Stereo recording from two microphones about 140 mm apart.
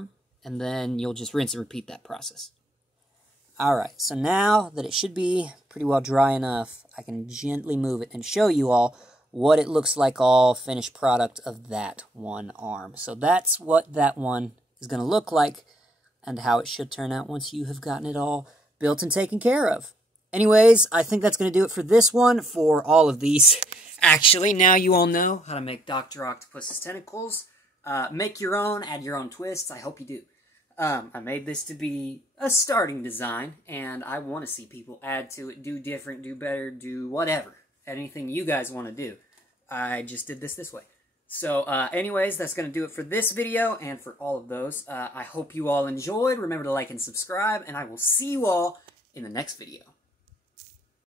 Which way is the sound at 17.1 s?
Centre (ahead or behind).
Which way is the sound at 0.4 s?
Centre (ahead or behind).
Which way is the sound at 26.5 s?
10° left (ahead or behind).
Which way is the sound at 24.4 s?
70° left (ahead or behind).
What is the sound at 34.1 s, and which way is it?
Speech, 15° left (ahead or behind).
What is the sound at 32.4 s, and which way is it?
A woman's voice, 20° left (ahead or behind).